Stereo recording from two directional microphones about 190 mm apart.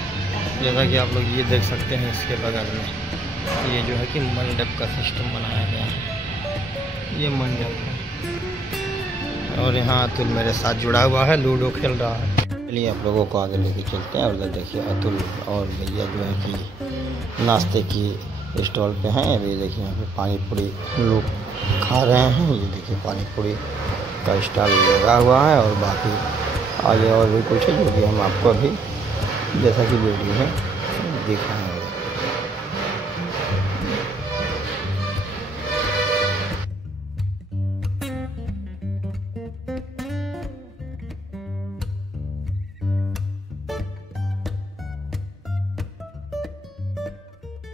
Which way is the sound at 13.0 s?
25° right (ahead or behind).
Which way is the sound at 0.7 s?
10° left (ahead or behind).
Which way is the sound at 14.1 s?
10° right (ahead or behind).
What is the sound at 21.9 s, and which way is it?
Speech, 10° right (ahead or behind).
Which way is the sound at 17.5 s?
15° right (ahead or behind).